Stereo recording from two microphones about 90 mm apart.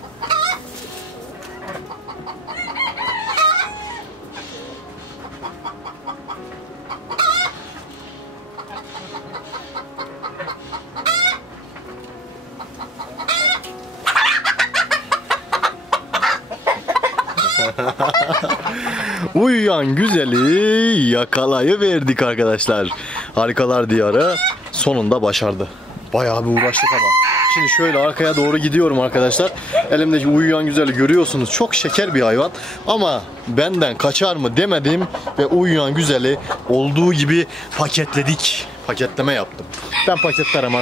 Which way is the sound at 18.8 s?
10° right (ahead or behind).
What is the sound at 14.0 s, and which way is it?
Chicken, centre (ahead or behind).